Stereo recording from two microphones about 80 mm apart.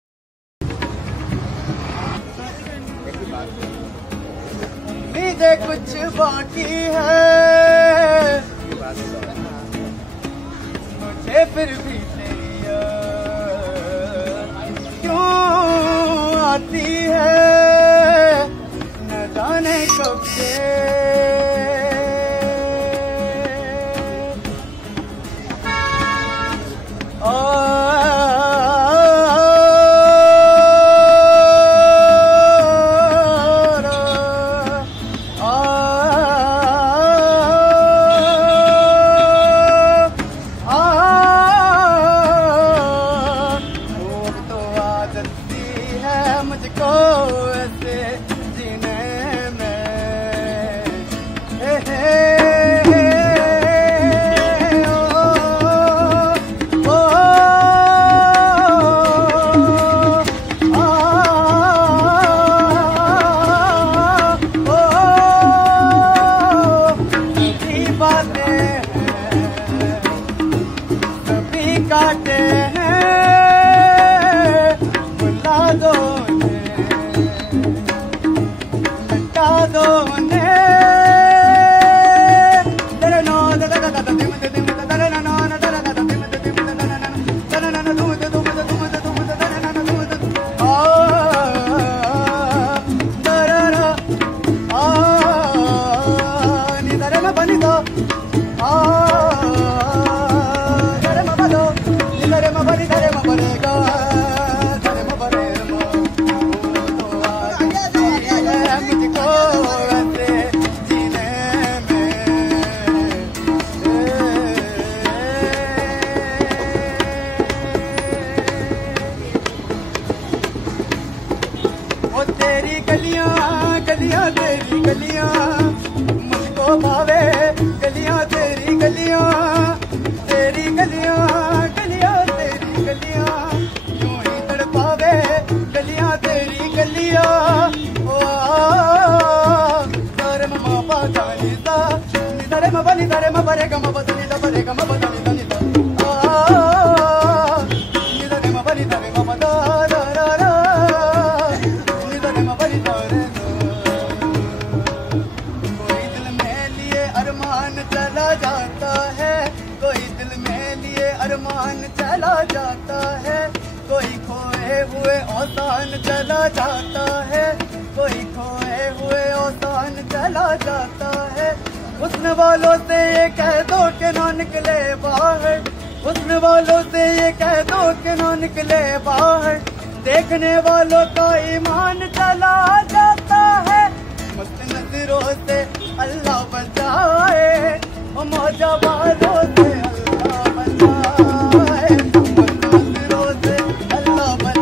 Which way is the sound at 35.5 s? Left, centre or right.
Centre.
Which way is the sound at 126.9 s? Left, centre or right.
Left.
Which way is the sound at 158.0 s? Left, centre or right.
Centre.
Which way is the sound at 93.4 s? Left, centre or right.
Centre.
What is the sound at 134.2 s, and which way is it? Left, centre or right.
Music, centre.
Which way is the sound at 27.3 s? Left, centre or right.
Centre.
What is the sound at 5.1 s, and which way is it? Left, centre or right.
Speech, centre.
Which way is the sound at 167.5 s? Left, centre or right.
Centre.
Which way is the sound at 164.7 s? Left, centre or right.
Centre.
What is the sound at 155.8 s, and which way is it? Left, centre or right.
Music, centre.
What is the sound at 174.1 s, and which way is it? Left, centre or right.
Music, centre.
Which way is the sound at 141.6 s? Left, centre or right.
Centre.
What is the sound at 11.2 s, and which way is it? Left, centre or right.
A man's voice, centre.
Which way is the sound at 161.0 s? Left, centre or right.
Centre.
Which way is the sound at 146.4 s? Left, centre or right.
Centre.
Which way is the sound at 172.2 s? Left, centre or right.
Centre.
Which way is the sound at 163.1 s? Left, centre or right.
Left.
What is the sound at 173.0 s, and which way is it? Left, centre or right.
Music, centre.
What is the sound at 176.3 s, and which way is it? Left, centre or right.
Music, centre.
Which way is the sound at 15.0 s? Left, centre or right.
Left.